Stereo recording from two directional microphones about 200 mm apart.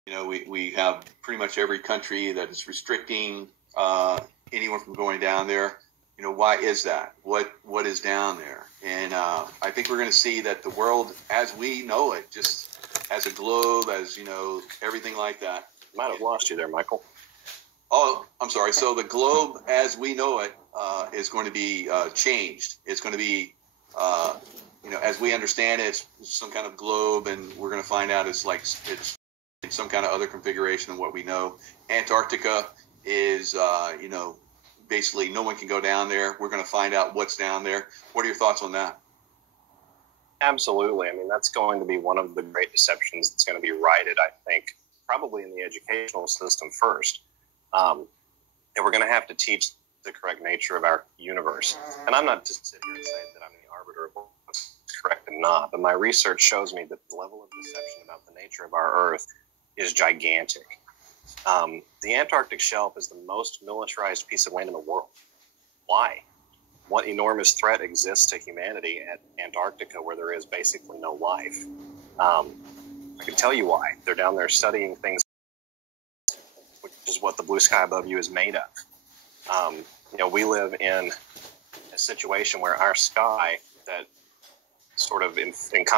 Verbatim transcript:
You know, we, we have pretty much every country that is restricting uh, anyone from going down there. You know, why is that? What what is down there? And uh, I think we're going to see that the world as we know it, just as a globe, as, you know, everything like that. Might have lost you there, Michael. Oh, I'm sorry. So the globe as we know it uh, is going to be uh, changed. It's going to be, uh, you know, as we understand it, it's some kind of globe, and we're going to find out it's like it's some kind of other configuration than what we know. Antarctica is, uh, you know, basically no one can go down there. We're going to find out what's down there. What are your thoughts on that? Absolutely. I mean, that's going to be one of the great deceptions that's going to be righted, I think, probably in the educational system first. Um, and we're going to have to teach the correct nature of our universe. And I'm not just sitting here and saying that I'm the arbiter of what's correct and not, but my research shows me that the level of deception about the nature of our Earth is gigantic. Um, the Antarctic shelf is the most militarized piece of land in the world. Why? What enormous threat exists to humanity at Antarctica where there is basically no life? Um, I can tell you why. They're down there studying things, which is what the blue sky above you is made of. Um, you know, we live in a situation where our sky that sort of in, in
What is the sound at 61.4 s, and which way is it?
Speech, 25° right (ahead or behind).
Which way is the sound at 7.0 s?
25° right (ahead or behind).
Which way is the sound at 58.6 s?
20° right (ahead or behind).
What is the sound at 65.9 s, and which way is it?
Speech, 15° right (ahead or behind).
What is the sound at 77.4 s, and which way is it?
Speech, 15° right (ahead or behind).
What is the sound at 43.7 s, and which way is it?
Speech, 15° right (ahead or behind).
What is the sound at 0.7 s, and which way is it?
Speech, 25° right (ahead or behind).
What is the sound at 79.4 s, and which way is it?
Speech, 25° right (ahead or behind).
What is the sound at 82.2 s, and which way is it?
Speech, 15° right (ahead or behind).